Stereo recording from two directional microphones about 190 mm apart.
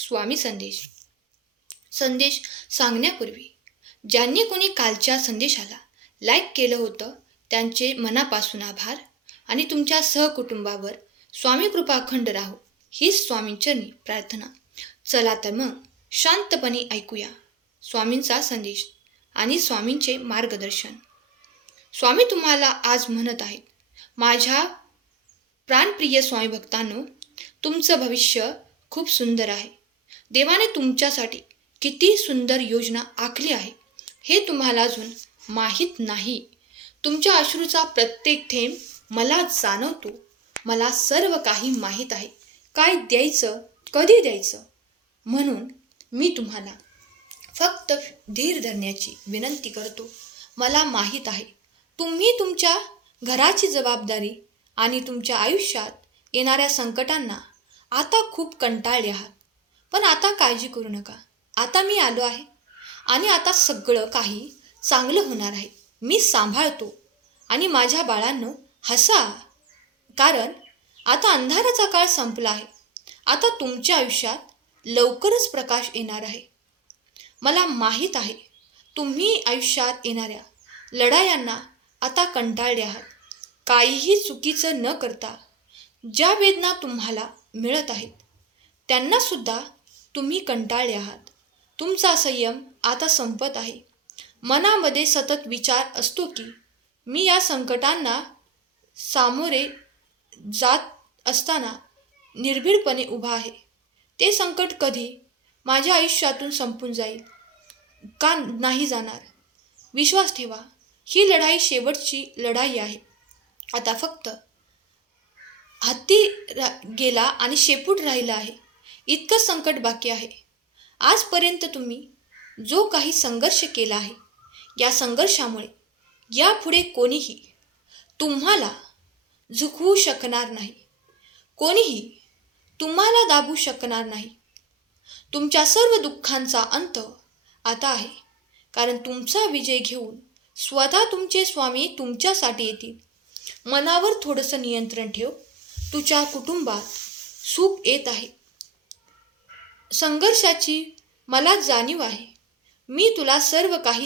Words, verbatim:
स्वामी संदेश. संदेश सांगण्यापूर्वी ज्यांनी कोणी कालच्या संदेशाला लाईक केलं होतं त्यांचे मनापासून आभार आणि तुमच्या सहकुटुंबावर स्वामी कृपा अखंड राहो हीच स्वामींचरणी प्रार्थना. चला तर मग शांतपणे ऐकूया स्वामींचा संदेश आणि स्वामींचे मार्गदर्शन. स्वामी तुम्हाला आज म्हणत आहेत, माझ्या प्राणप्रिय स्वामी भक्तांनो, तुमचं भविष्य खूप सुंदर आहे. देवाने तुमच्यासाठी किती सुंदर योजना आखली आहे हे तुम्हाला अजून माहीत नाही. तुमच्या अश्रूचा प्रत्येक थेंब मला जाणवतो. मला सर्व काही माहीत आहे, काय द्यायचं, कधी द्यायचं. म्हणून मी तुम्हाला फक्त धीर धरण्याची विनंती करतो. मला माहीत आहे तुम्ही तुमच्या घराची जबाबदारी आणि तुमच्या आयुष्यात येणाऱ्या संकटांना आता खूप कंटाळले आहात. पण आता काळजी करू नका. आता मी आलो आहे आणि आता सगळं काही चांगलं होणार आहे. मी सांभाळतो. आणि माझ्या बाळांनो, हसा, कारण आता अंधाराचा काळ संपला आहे. आता तुमच्या आयुष्यात लवकरच प्रकाश येणार आहे. मला माहीत आहे तुम्ही आयुष्यात येणाऱ्या लढायांना आता कंटाळले आहात. काहीही चुकीचं न करता ज्या वेदना तुम्हाला मिळत आहेत त्यांनासुद्धा तुम्ही कंटाळले आहात. तुमचा संयम आता संपत आहे. मनामध्ये सतत विचार असतो की मी या संकटांना सामोरे जात असताना निर्भीडपणे उभा आहे. ते संकट कधी माझ्या आयुष्यातून संपून जाईल का नाही जाणार. विश्वास ठेवा, ही लढाई शेवटची लढाई आहे. आता फक्त हत्ती रा गेला आणि शेपूट राहिला आहे इतकं संकट बाकी आहे. आजपर्यंत तुम्ही जो काही संघर्ष केला आहे या संघर्षामुळे यापुढे कोणीही तुम्हाला झुकवू शकणार नाही. कोणीही तुम्हाला दाबू शकणार नाही. तुमच्या सर्व दुःखांचा अंत आता आहे, कारण तुमचा विजय घेऊन स्वतः तुमचे स्वामी तुमच्यासाठी येतील. मनावर थोडंसं नियंत्रण ठेव. तुझ्या कुटुंबात सुख येत आहे. संघर्षाची मला जाणीव आहे. मी तुला सर्व काही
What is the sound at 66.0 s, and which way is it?
A woman's voice, 25° right (ahead or behind).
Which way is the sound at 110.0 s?
25° right (ahead or behind).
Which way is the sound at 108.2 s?
30° right (ahead or behind).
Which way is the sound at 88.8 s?
30° right (ahead or behind).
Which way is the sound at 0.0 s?
35° right (ahead or behind).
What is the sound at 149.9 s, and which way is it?
Speech, 25° right (ahead or behind).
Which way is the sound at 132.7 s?
25° right (ahead or behind).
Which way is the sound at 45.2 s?
30° right (ahead or behind).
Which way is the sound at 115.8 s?
25° right (ahead or behind).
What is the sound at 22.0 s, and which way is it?
A woman's voice, 30° right (ahead or behind).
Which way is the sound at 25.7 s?
35° right (ahead or behind).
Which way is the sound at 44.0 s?
30° right (ahead or behind).